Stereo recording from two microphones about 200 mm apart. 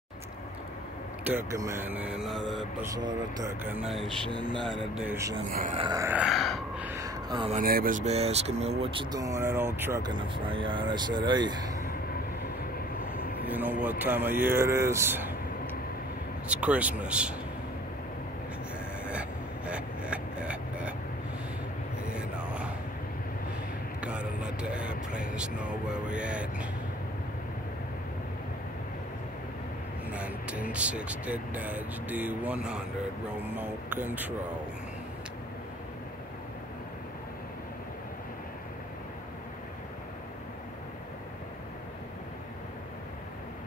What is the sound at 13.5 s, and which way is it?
Speech, 10° right (ahead or behind).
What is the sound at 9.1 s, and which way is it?
Speech, 15° right (ahead or behind).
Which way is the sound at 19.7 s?
5° right (ahead or behind).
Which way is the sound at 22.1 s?
5° right (ahead or behind).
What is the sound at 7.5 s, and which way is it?
Speech, 45° right (ahead or behind).